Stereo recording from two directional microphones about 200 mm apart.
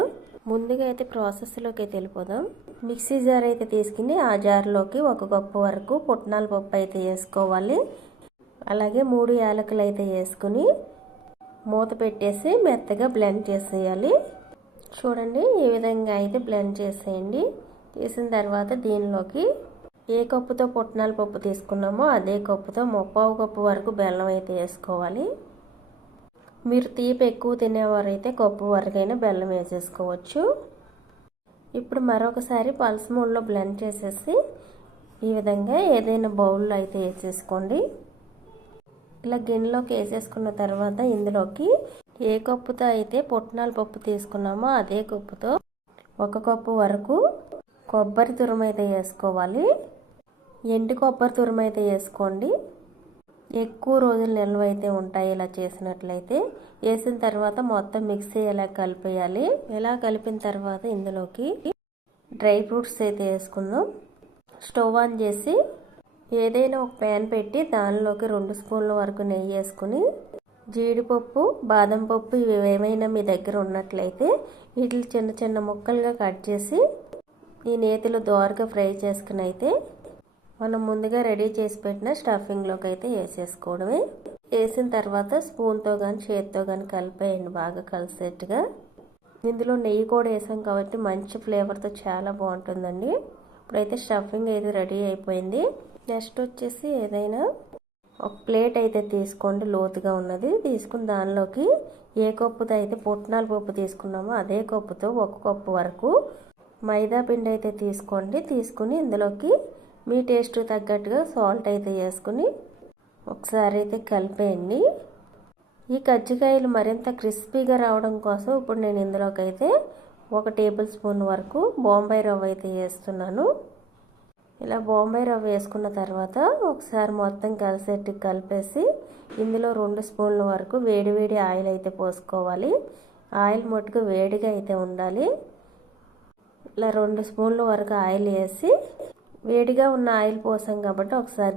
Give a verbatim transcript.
ముందుగా అయితే ప్రాసెస్లోకి అయితే వెళ్ళిపోదాం. మిక్సీ జార్ అయితే తీసుకుని ఆ జార్లోకి ఒక కప్పు వరకు పుట్నాల పప్పు అయితే వేసుకోవాలి. అలాగే మూడు యాలకులు అయితే వేసుకుని మూత పెట్టేసి మెత్తగా బ్లెండ్ చేసేయాలి. చూడండి ఈ విధంగా అయితే బ్లెండ్ చేసేయండి. చేసిన తర్వాత దీనిలోకి ఏ కప్పుతో పుట్నాల పప్పు తీసుకున్నామో అదే కప్పుతో ముప్పావు కప్పు వరకు బెల్లం అయితే వేసుకోవాలి. మీరు తీపి ఎక్కువ తినేవారైతే కప్పు వరకైనా బెల్లం వేసేసుకోవచ్చు. ఇప్పుడు మరొకసారి పల్స్ మోడ్లో బ్లెండ్ చేసేసి ఈ విధంగా ఏదైనా బౌల్లో అయితే వేసేసుకోండి. ఇలా గిన్నెలోకి వేసేసుకున్న తర్వాత ఇందులోకి ఏ కప్పుతో అయితే పుట్నాల పప్పు తీసుకున్నామో అదే కప్పుతో ఒక కప్పు వరకు కొబ్బరి తురుము అయితే వేసుకోవాలి. ఎండు కొబ్బరి తురుము అయితే వేసుకోండి. ఎక్కువ రోజులు నిల్వ అయితే ఉంటాయి ఇలా చేసినట్లయితే. వేసిన తర్వాత మొత్తం మిక్సీ ఇలా కలిపేయాలి. ఇలా కలిపిన తర్వాత ఇందులోకి డ్రై ఫ్రూట్స్ అయితే వేసుకుందాం. స్టవ్ ఆన్ చేసి ఏదైనా ఒక ప్యాన్ పెట్టి దానిలోకి రెండు స్పూన్ల వరకు నెయ్యి వేసుకుని జీడిపప్పు బాదం పప్పు ఇవి ఏమైనా మీ దగ్గర ఉన్నట్లయితే వీటిని చిన్న చిన్న ముక్కలుగా కట్ చేసి ఈ నేతిలో దోరగా ఫ్రై చేసుకుని అయితే మనం ముందుగా రెడీ చేసి పెట్టిన స్టఫింగ్లోకి అయితే వేసేసుకోవడమే. వేసిన తర్వాత స్పూన్తో కానీ చేతితో కానీ కలిపేయండి బాగా కలిసేట్టుగా. ఇందులో నెయ్యి కూడా వేసాం కాబట్టి మంచి ఫ్లేవర్తో చాలా బాగుంటుందండి. ఇప్పుడైతే స్టఫింగ్ అయితే రెడీ అయిపోయింది. నెక్స్ట్ వచ్చేసి ఏదైనా ఒక ప్లేట్ అయితే తీసుకోండి, లోతుగా ఉన్నది. తీసుకుని దానిలోకి ఏ కప్పుతో అయితే పుట్నాల పప్పు తీసుకున్నామో అదే కప్పుతో ఒక కప్పు వరకు మైదా పిండి అయితే తీసుకోండి. తీసుకుని ఇందులోకి మీ టేస్ట్ తగ్గట్టుగా సాల్ట్ అయితే వేసుకుని ఒకసారి అయితే కలిపేయండి. ఈ కజ్జికాయలు మరింత క్రిస్పీగా రావడం కోసం ఇప్పుడు నేను ఇందులోకి అయితే ఒక టేబుల్ స్పూన్ వరకు బొంబాయి రవ్వ అయితే వేస్తున్నాను. ఇలా బొంబాయి రవ్వ వేసుకున్న తర్వాత ఒకసారి మొత్తం కలిసేట్టు కలిపేసి ఇందులో రెండు స్పూన్ల వరకు వేడివేడి ఆయిల్ అయితే పోసుకోవాలి. ఆయిల్ మట్టుకు వేడిగా అయితే ఉండాలి. ఇలా రెండు స్పూన్ల వరకు ఆయిల్ వేసి వేడిగా ఉన్న ఆయిల్ పోసాం కాబట్టి ఒకసారి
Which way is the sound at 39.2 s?
20° right (ahead or behind).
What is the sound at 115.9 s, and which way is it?
A woman's voice, 20° right (ahead or behind).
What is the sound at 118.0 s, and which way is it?
A woman's voice, 20° right (ahead or behind).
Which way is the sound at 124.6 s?
20° right (ahead or behind).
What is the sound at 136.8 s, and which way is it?
A woman's voice, 25° right (ahead or behind).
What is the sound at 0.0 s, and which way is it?
A woman's voice, 25° right (ahead or behind).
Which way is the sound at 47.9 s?
20° right (ahead or behind).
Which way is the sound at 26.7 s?
20° right (ahead or behind).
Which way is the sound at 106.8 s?
20° right (ahead or behind).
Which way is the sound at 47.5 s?
Centre (ahead or behind).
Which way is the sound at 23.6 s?
20° right (ahead or behind).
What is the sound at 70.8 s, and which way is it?
A woman's voice, 20° right (ahead or behind).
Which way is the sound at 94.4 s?
20° right (ahead or behind).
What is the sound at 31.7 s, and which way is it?
A woman's voice, 20° right (ahead or behind).